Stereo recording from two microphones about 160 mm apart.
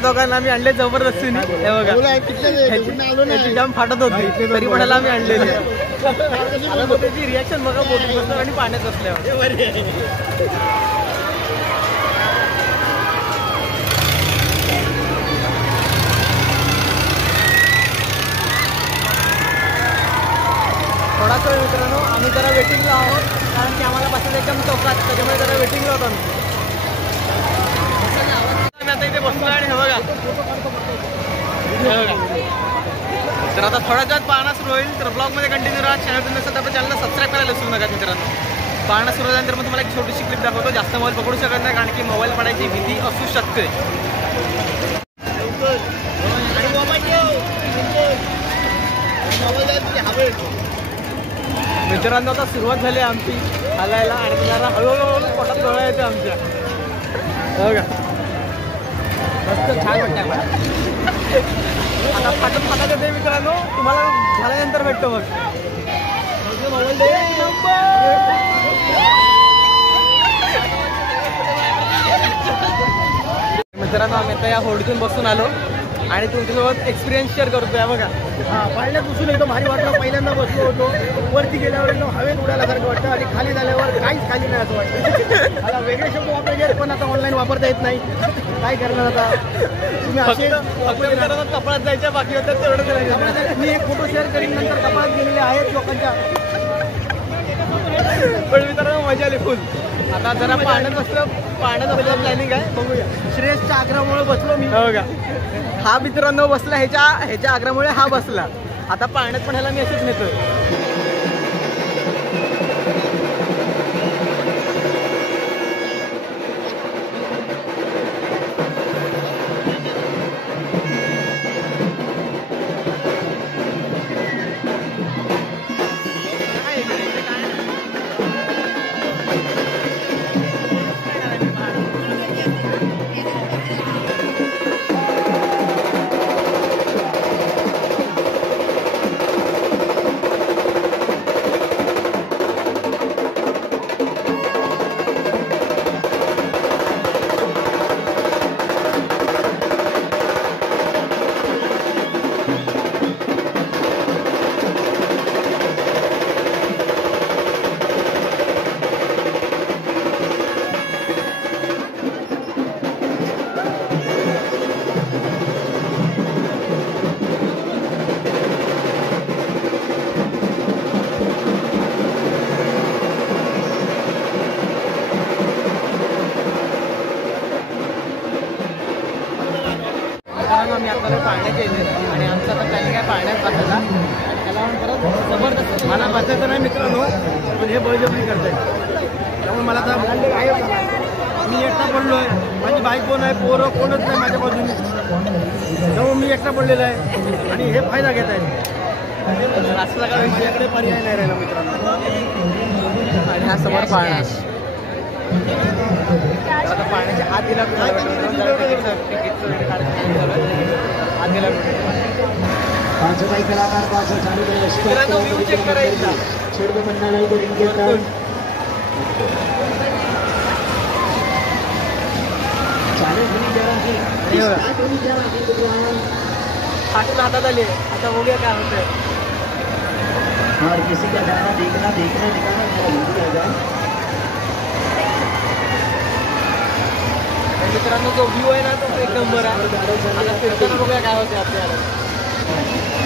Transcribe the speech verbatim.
दोघांना आम्ही आणले जबरदस्तीने. हे बघा जाम फाटत होती तरी पण आम्ही आणलेली. त्याची रिॲक्शन बघा बोटिंग बसलं आणि पाण्यात असल्यावर. थोडासा वेळ मित्रांनो आम्ही जरा वेटिंगला आहोत कारण की आम्हाला बसायचं एकदम चौकात त्याच्यामुळे जरा वेटिंगला होतो आम्ही. आता इथे बसलो आणि हे बघा तर आता थोड्याच वेळात पाहणं सुरू होईल. तर ब्लॉगमध्ये कंटिन्यू राहा. चॅनल तुम्ही नसेल तर चॅनलला सबस्क्राईब करायला विसरू नका मित्रांनो. पाहणं सुरू झाल्यानंतर मग तुम्हाला एक छोटीशी क्लिप दाखवतो. जास्त मोबाईल पकडू शकत नाही कारण की मोबाईल पडायची भीती असू शकते. मित्रांनो आता सुरुवात झाली आमची हालायला आणि जरा हळूहळू पोटात गोळा येते आमच्या. बघा मस्त छान वाटतंय मला. आता फाटून फाटत येते मित्रांनो. तुम्हाला झाल्यानंतर भेटतो मग. मित्रांनो आम्ही आता या होडीतून बसून आलो आणि तुमच्यासोबत एक्सपिरियन्स शेअर करतोय. बघा हां पाण्यात बसून एकदम भारी वाटलं. पहिल्यांदा बसलो होतो. वरती गेल्यावर एकदम हवेत उडाल्यासारखं वाटतं आणि खाली झाल्यावर काहीच खाली नाही असं वाटतं. मला वेगळे शब्द वापरायचे पण आता ऑनलाईन वापरता येत नाही. काय करणार आता तुम्ही असे कपड्यात जायच्या बाकी होत्या तेवढं. मी एक फोटो शेअर करीन नंतर कपड्यात गेलेले आहेत लोकांच्या. पण मित्रांनो मजा आली फुल. आता जरा पाण्यात बसलं पाण्यात बसलं प्लॅनिंग आहे बघूया. श्रेयसच्या आग्रहामुळे बसलो मी. हो का हा मित्रांनो बसला ह्याच्या ह्याच्या आग्रहामुळे हा बसला. आता पाण्यात पण ह्याला मी असेच नेतोय. आम्ही आपल्याला पाण्यात येते आणि आमचं आता प्लॅनिंग आहे पाण्यात बसायला. त्याला परत जबरदस्त मला बसायचं नाही मित्रांनो पण हे बळजबरी करताय त्यामुळे मला आता मी एकटा पडलो आहे. माझी बायको नाही पोरं कोणच नाही माझ्या बाजूने त्यामुळे मी एकटा पडलेला आहे आणि हे फायदा घेत आहे. रस्ता का माझ्याकडे पर्याय नाही राहिला मित्रांनो. आणि हा समोर पाणी आता पाण्याच्या हात दिला हात दिला चेक करायचा हातून हातात आले. आता बघूया काय होतंय. किसी का गाना देखना देखना दिखाना. मित्रांनो जो व्ह्यू आहे ना तो एक नंबर आहे. आता फिरताना बघूया काय होते आपल्याला.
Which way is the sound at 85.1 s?
20° left (ahead or behind).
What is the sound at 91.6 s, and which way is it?
Speech, 5° left (ahead or behind).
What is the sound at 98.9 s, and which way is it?
Speech, centre (ahead or behind).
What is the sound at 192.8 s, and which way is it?
Speech, 5° left (ahead or behind).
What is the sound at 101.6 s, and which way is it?
Speech, 5° left (ahead or behind).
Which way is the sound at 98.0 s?
15° left (ahead or behind).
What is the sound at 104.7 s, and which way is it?
Speech, 10° left (ahead or behind).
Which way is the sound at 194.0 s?
20° left (ahead or behind).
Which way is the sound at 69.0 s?
30° right (ahead or behind).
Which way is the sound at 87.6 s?
Centre (ahead or behind).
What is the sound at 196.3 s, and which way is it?
A man's voice, 10° right (ahead or behind).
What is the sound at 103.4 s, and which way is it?
Speech, 15° right (ahead or behind).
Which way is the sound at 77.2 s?
5° left (ahead or behind).